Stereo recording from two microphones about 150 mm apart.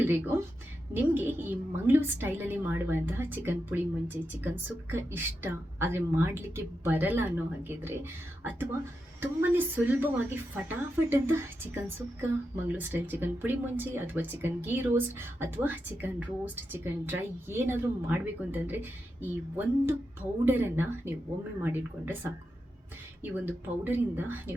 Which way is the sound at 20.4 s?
15° right (ahead or behind).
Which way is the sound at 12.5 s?
10° right (ahead or behind).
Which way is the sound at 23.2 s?
10° right (ahead or behind).